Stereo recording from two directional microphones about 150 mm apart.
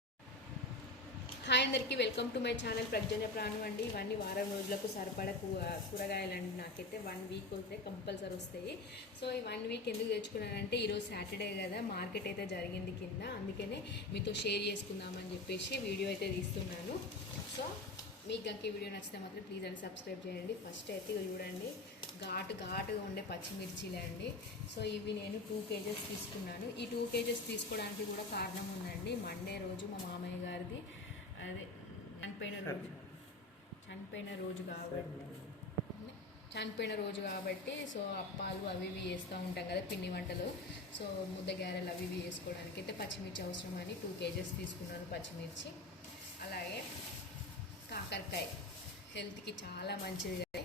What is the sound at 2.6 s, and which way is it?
A woman's voice, 90° left.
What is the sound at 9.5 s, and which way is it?
A woman's voice, 90° left.